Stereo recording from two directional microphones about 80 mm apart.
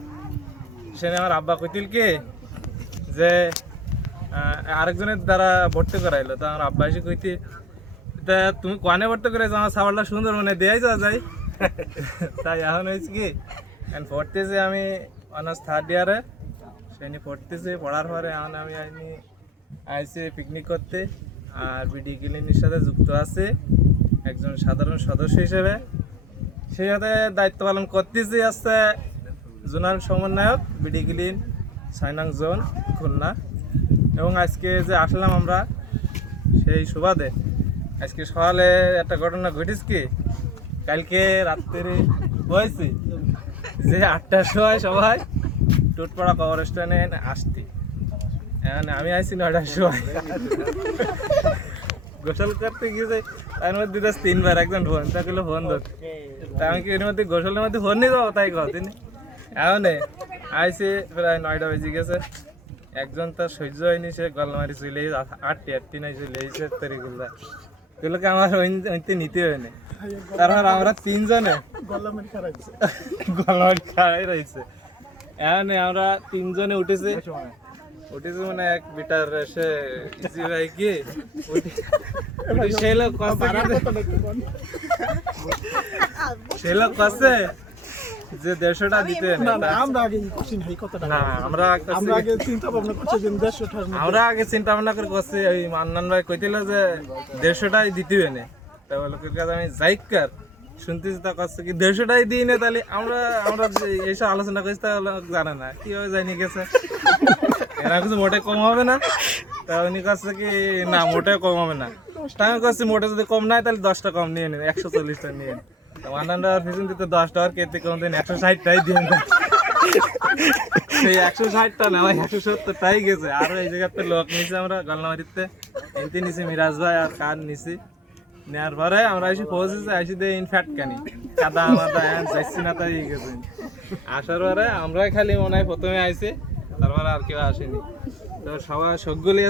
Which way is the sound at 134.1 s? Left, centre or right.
Centre.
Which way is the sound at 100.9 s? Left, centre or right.
Right.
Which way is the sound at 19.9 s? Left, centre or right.
Right.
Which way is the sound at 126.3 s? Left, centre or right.
Right.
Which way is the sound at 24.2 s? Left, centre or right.
Right.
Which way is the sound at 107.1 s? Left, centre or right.
Left.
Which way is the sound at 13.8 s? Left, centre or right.
Right.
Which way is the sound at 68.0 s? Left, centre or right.
Right.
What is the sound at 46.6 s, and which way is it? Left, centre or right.
Speech, right.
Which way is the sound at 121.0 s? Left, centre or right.
Right.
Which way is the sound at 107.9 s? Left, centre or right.
Right.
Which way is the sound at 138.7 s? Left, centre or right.
Right.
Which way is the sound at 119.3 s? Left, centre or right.
Left.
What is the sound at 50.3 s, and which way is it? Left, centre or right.
Speech, left.